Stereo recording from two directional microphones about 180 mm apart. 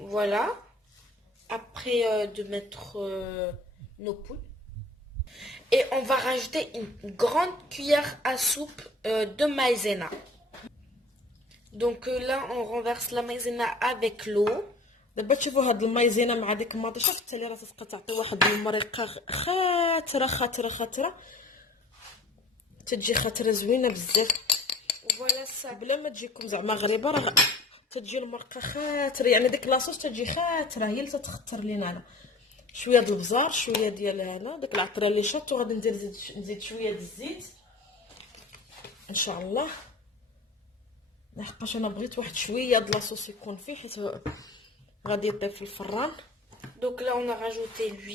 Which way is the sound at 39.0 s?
45° left (ahead or behind).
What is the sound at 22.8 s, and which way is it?
Speech, 45° left (ahead or behind).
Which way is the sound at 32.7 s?
45° left (ahead or behind).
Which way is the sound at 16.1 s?
40° left (ahead or behind).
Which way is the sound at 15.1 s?
45° left (ahead or behind).